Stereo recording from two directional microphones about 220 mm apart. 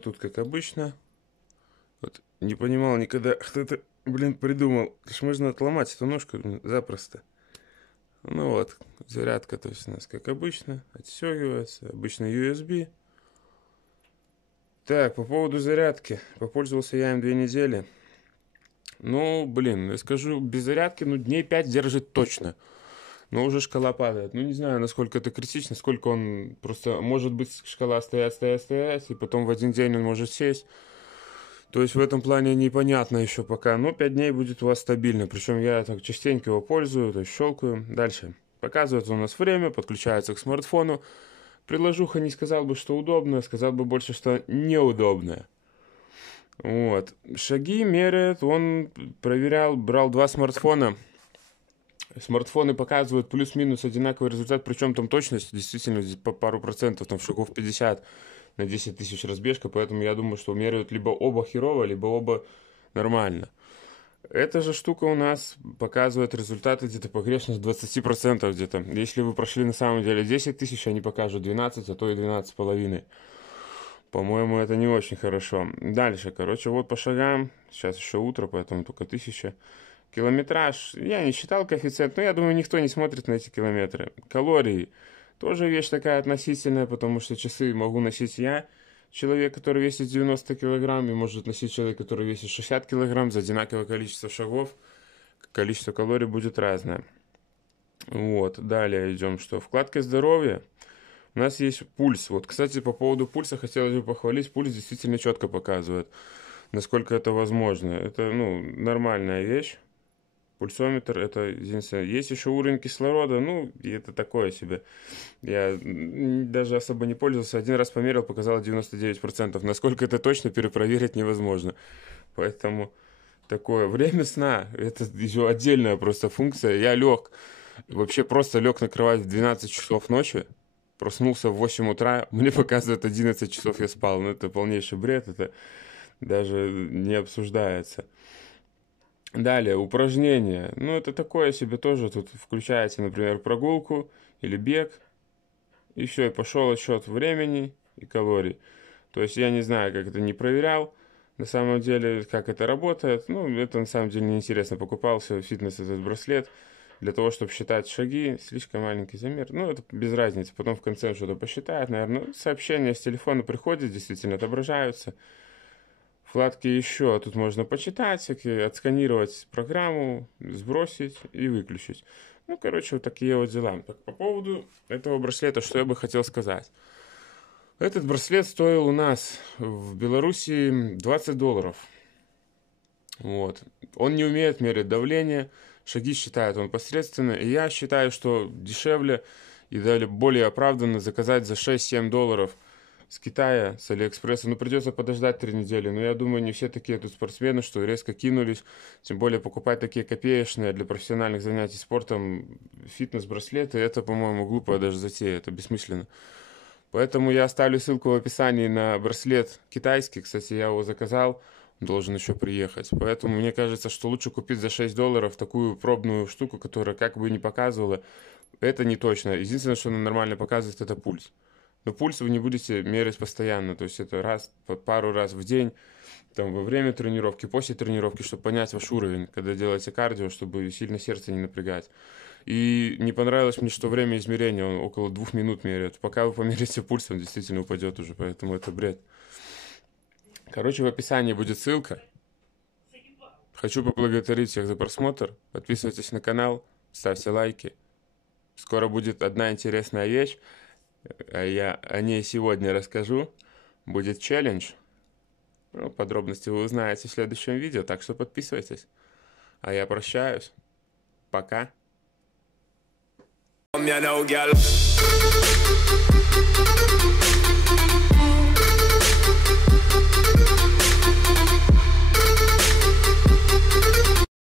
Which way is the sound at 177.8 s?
45° left (ahead or behind).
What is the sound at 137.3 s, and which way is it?
Speech, 35° left (ahead or behind).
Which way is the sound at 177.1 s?
45° left (ahead or behind).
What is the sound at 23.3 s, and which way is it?
Speech, 45° left (ahead or behind).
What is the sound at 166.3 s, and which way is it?
Speech, 35° left (ahead or behind).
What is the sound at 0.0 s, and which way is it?
Speech, 40° left (ahead or behind).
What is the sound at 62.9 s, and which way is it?
Speech, 45° left (ahead or behind).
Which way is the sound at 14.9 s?
40° left (ahead or behind).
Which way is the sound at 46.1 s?
45° left (ahead or behind).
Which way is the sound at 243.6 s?
45° left (ahead or behind).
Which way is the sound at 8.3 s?
50° left (ahead or behind).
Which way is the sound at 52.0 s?
35° left (ahead or behind).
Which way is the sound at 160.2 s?
35° left (ahead or behind).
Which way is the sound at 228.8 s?
45° left (ahead or behind).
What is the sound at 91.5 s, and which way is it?
Speech, 30° left (ahead or behind).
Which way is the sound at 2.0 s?
45° left (ahead or behind).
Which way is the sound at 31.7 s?
50° left (ahead or behind).